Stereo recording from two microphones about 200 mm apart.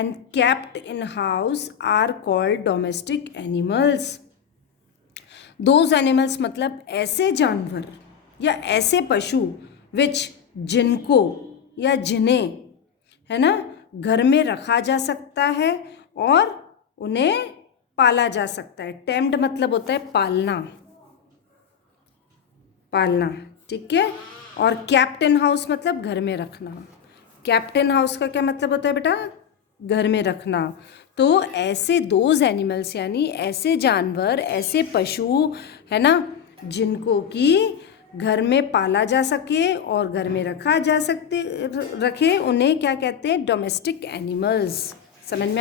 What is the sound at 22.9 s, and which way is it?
A woman's voice, 55° left (ahead or behind).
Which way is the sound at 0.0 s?
60° left (ahead or behind).